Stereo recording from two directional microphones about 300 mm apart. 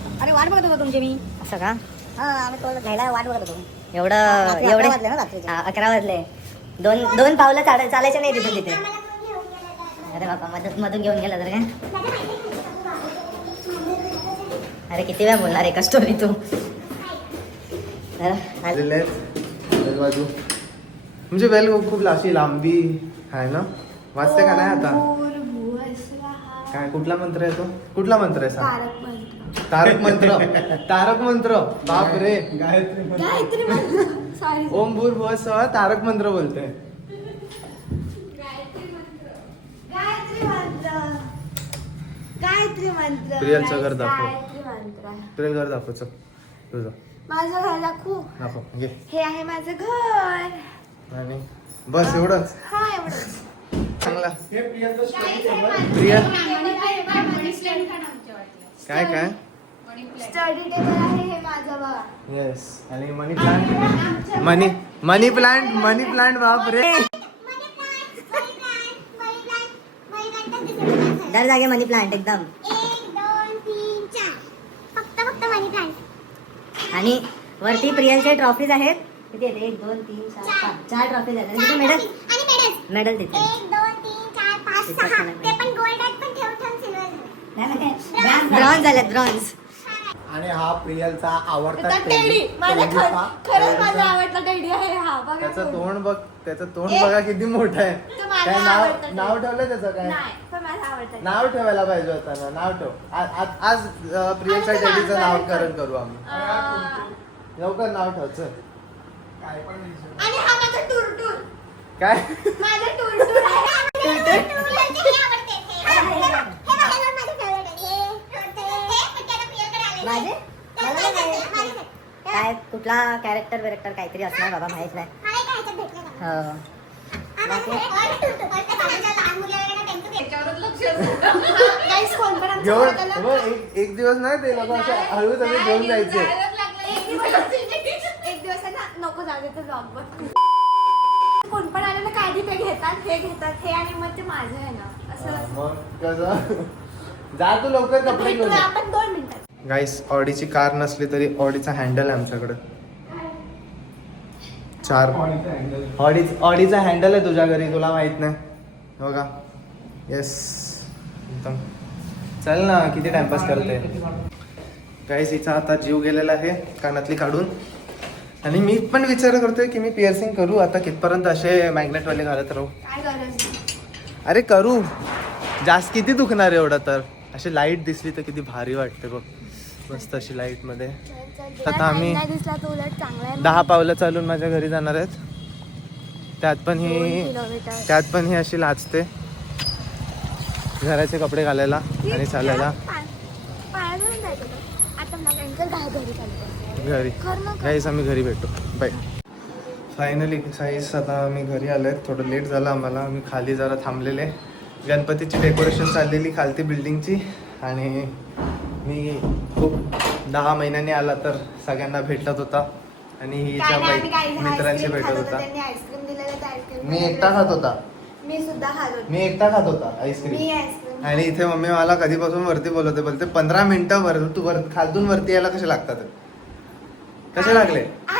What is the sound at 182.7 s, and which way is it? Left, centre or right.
A man's voice, centre.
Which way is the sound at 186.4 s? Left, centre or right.
Centre.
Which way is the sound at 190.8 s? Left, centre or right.
Centre.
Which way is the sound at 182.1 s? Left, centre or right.
Centre.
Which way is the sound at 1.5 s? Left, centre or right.
Centre.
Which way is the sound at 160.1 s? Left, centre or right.
Centre.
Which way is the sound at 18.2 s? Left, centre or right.
Centre.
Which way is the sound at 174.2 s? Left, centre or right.
Centre.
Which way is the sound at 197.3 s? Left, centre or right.
Centre.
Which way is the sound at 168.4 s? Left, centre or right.
Centre.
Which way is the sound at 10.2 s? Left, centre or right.
Centre.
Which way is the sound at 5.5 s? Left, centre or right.
Centre.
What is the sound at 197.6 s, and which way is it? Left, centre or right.
A man's voice, centre.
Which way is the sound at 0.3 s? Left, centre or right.
Right.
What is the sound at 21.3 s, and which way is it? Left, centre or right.
A woman's voice, centre.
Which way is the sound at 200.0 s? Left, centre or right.
Centre.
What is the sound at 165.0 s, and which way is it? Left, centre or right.
A man's voice, centre.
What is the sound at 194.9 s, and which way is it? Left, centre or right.
Speech, centre.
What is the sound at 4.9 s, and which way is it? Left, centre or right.
A child's voice, centre.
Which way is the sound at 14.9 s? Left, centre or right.
Centre.